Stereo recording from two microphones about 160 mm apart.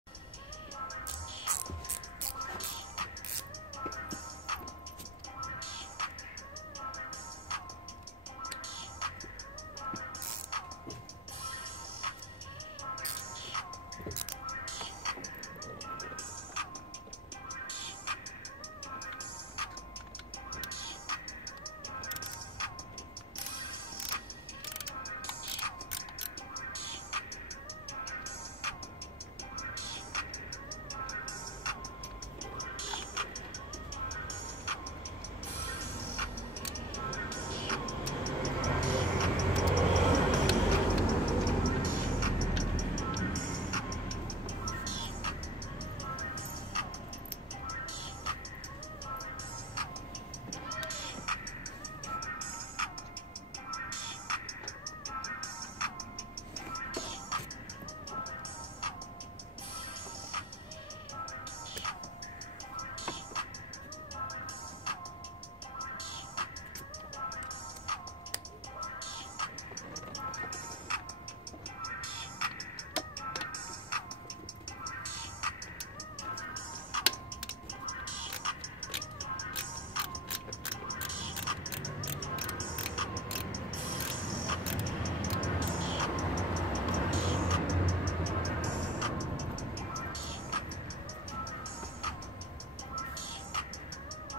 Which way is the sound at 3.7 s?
30° left (ahead or behind).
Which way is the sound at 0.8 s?
30° left (ahead or behind).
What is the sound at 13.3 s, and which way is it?
Music, 30° left (ahead or behind).